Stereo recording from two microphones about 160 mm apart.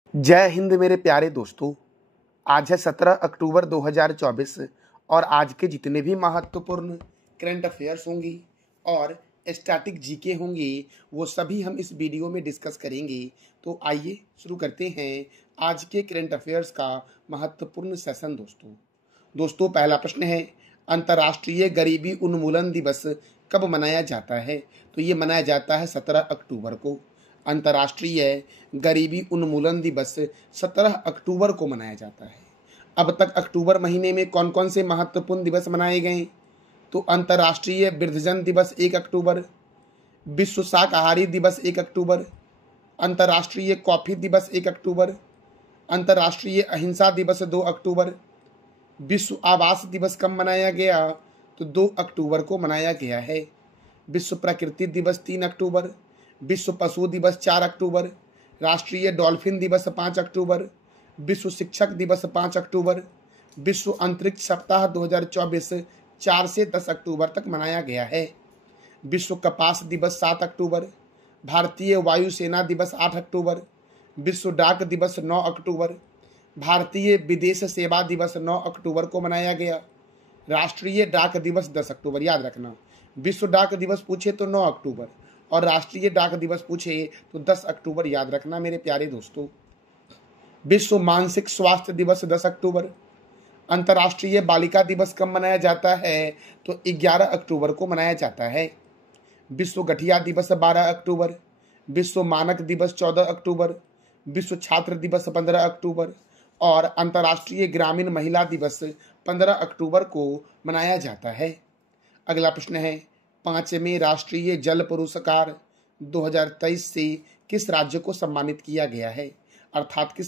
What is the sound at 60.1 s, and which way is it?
Speech, 45° right (ahead or behind).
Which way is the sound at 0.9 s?
10° left (ahead or behind).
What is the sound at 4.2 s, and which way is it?
A woman's voice, 15° left (ahead or behind).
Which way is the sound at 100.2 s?
45° right (ahead or behind).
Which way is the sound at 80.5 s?
45° right (ahead or behind).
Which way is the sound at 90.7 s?
40° right (ahead or behind).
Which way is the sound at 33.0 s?
45° right (ahead or behind).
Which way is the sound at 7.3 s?
65° right (ahead or behind).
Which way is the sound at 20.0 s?
45° right (ahead or behind).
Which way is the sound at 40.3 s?
40° right (ahead or behind).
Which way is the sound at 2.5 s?
15° left (ahead or behind).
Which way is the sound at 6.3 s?
35° right (ahead or behind).